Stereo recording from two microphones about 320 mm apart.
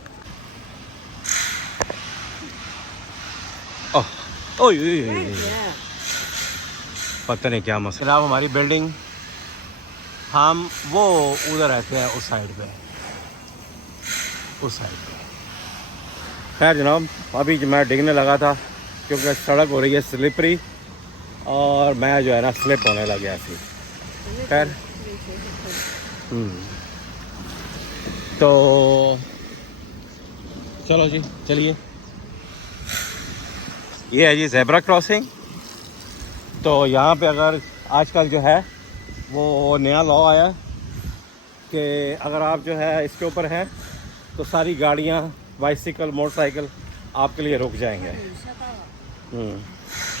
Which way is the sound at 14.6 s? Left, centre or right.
Right.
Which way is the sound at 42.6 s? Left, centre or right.
Right.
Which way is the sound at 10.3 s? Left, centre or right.
Centre.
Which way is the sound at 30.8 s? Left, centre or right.
Centre.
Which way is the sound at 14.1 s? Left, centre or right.
Right.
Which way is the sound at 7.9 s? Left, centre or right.
Centre.